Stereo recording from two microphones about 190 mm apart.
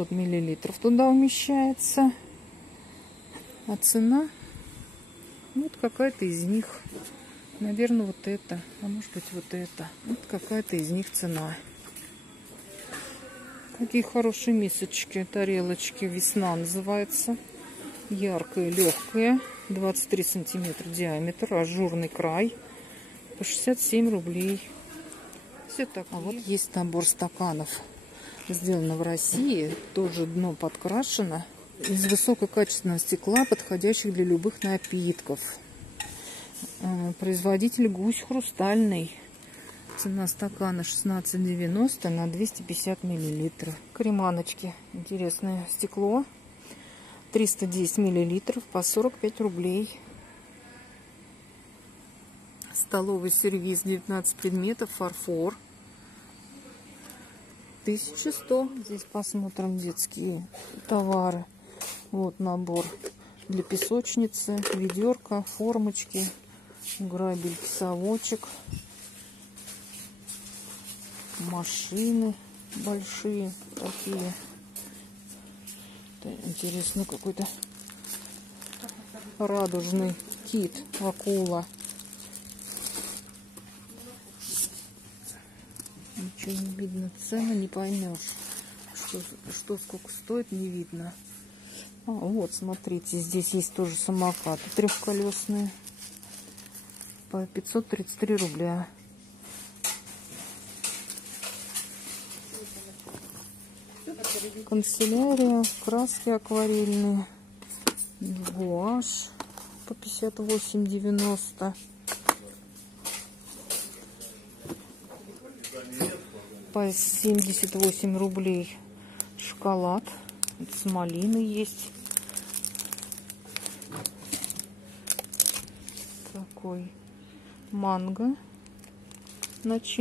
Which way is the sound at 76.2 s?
30° left (ahead or behind).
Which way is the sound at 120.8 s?
5° left (ahead or behind).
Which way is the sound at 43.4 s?
15° left (ahead or behind).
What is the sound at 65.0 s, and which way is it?
Speech, 10° left (ahead or behind).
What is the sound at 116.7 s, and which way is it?
A woman's voice, 15° left (ahead or behind).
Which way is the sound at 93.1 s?
60° left (ahead or behind).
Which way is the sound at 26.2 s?
20° left (ahead or behind).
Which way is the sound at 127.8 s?
10° left (ahead or behind).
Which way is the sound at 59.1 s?
10° left (ahead or behind).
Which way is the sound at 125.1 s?
15° left (ahead or behind).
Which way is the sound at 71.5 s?
25° left (ahead or behind).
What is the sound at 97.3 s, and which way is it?
Speech, 10° left (ahead or behind).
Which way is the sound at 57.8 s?
20° left (ahead or behind).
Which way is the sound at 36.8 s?
20° left (ahead or behind).